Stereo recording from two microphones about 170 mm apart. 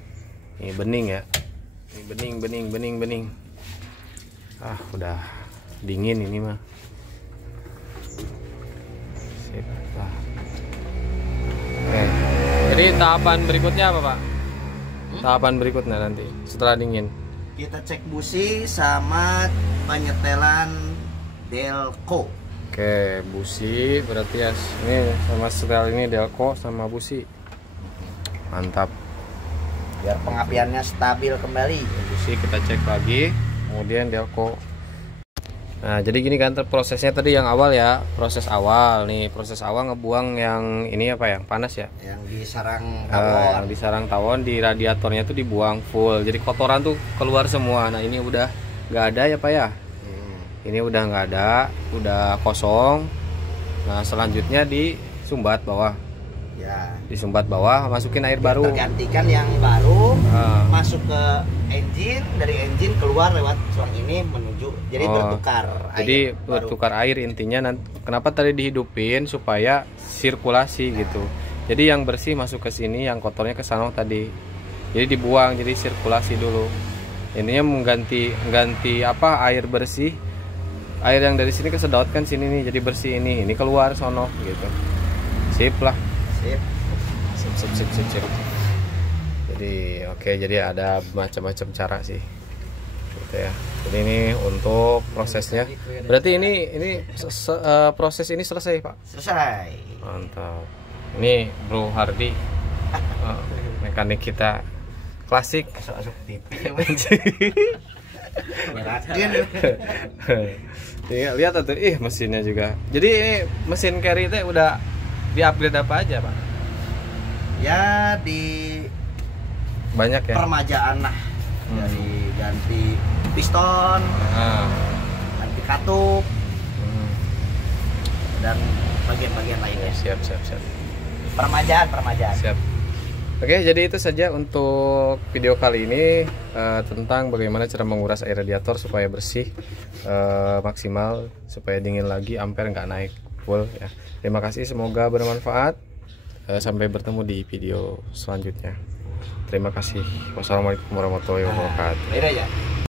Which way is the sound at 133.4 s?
15° left (ahead or behind).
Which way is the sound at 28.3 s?
20° left (ahead or behind).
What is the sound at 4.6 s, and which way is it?
Speech, 15° left (ahead or behind).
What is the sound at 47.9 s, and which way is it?
Speech, 25° left (ahead or behind).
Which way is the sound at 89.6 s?
15° left (ahead or behind).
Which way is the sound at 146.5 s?
40° left (ahead or behind).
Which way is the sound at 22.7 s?
20° left (ahead or behind).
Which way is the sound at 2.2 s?
10° left (ahead or behind).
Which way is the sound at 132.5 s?
5° left (ahead or behind).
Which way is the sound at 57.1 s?
15° left (ahead or behind).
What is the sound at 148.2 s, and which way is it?
Speech, 20° left (ahead or behind).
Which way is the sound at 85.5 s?
15° left (ahead or behind).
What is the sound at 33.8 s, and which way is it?
Speech, 15° left (ahead or behind).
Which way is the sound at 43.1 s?
15° left (ahead or behind).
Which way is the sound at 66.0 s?
10° left (ahead or behind).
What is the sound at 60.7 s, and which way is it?
Speech, 35° right (ahead or behind).